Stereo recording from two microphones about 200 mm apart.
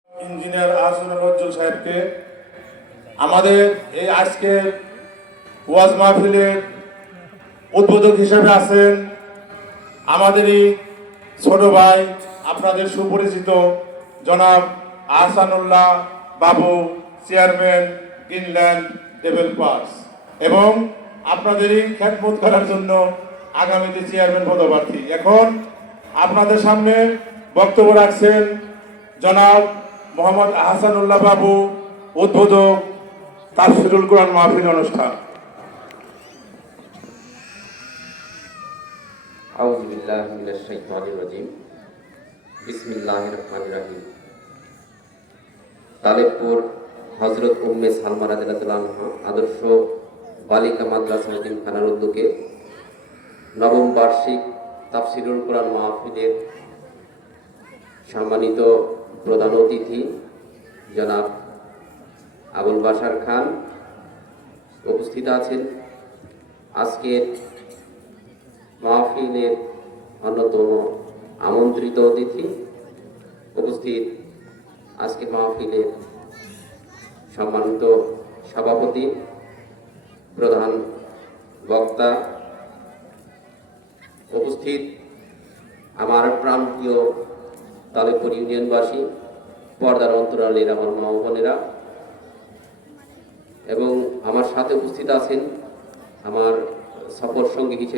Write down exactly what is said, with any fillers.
Engineer Ahsanul Nazrul সাহেবকে, আমাদের এই আজকে ওয়াজ মাহফিলের উদ্বোধক হিসেবে আছেন আমাদেরই ছোট ভাই, আপনাদের সুপরিচিত জনাব আহসানুল্লাহ বাবু, চেয়ারম্যান গ্রিনল্যান্ড ডেভেলপার্স, এবং আপনাদেরই খেদমত করার জন্য আগামীতে চেয়ারম্যান পদপ্রার্থী। এখন আপনাদের সামনে বক্তব্য রাখছেন জনাব মোহাম্মদ আহসানুল্লাহ বাবু, উদ্বোধক তাফসিরুল কোরআন মাহফিল অনুষ্ঠান। আউযু বিল্লাহি মিনাশ শাইতানির রাজিম। বিসমিল্লাহির রহমানির রহিম। তালেবপুর হযরত উম্মে সালমা রাদিয়াল্লাহু আনহা আদর্শ বালিকা মাদ্রাসা এতিমখানার উদ্যোগে নবম বার্ষিক তাফসিরুল কোরআন মাহফিলের সম্মানিত প্রধান অতিথি জনাব আবুল বাশার খান উপস্থিত আছেন। আজকের মাহফিলের অন্যতম আমন্ত্রিত অতিথি উপস্থিত আজকের মাহফিলের সম্মানিত সভাপতি, প্রধান বক্তা, উপস্থিত আমার প্রাণপ্রিয় তালেবপুর ইউনিয়নবাসী, পর্দার অন্তরালের আমার মা ও বোনেরা, এবং আমার সাথে উপস্থিত আছেন আমার সফর সঙ্গী হিসেবে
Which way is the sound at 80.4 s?
55° right (ahead or behind).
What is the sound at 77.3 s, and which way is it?
A man's voice, 55° right (ahead or behind).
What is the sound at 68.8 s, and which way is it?
A man's voice, 55° right (ahead or behind).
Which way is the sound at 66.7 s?
55° right (ahead or behind).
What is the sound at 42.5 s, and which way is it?
A man's voice, 65° right (ahead or behind).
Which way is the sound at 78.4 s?
55° right (ahead or behind).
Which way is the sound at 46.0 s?
65° right (ahead or behind).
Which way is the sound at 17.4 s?
40° right (ahead or behind).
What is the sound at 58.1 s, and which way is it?
A man's voice, 55° right (ahead or behind).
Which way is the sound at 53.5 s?
55° right (ahead or behind).